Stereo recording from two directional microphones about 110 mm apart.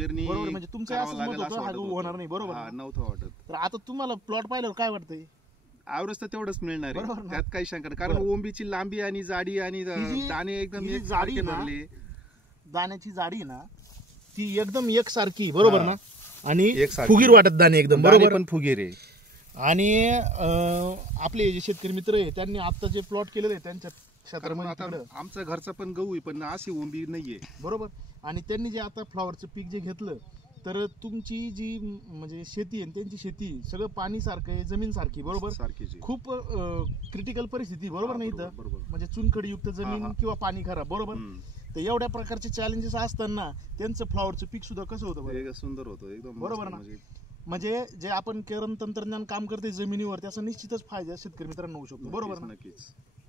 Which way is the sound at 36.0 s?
45° right (ahead or behind).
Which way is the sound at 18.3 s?
15° right (ahead or behind).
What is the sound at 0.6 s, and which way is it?
Speech, 30° right (ahead or behind).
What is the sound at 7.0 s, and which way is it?
Speech, 30° right (ahead or behind).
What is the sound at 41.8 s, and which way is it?
A man's voice, 35° right (ahead or behind).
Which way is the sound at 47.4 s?
30° right (ahead or behind).